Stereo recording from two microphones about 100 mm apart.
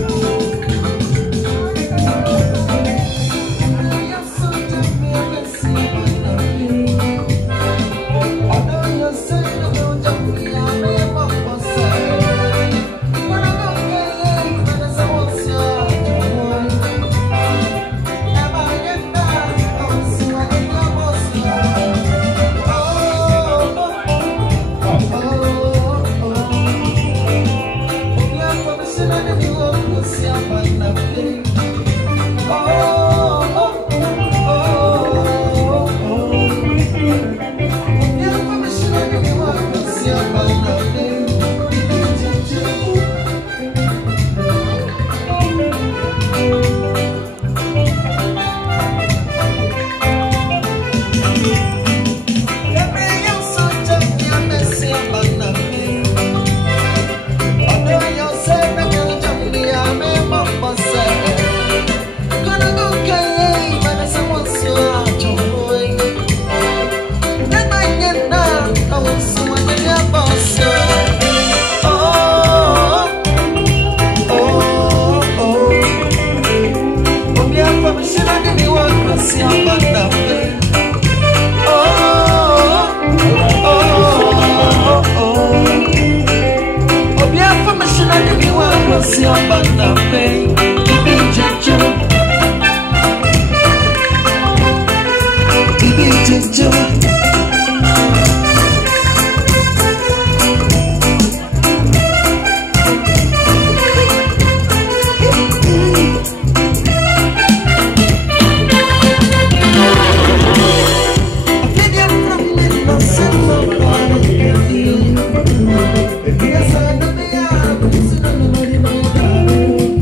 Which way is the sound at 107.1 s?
25° right (ahead or behind).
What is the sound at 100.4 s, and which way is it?
Music, 30° right (ahead or behind).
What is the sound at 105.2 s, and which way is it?
Music, 30° right (ahead or behind).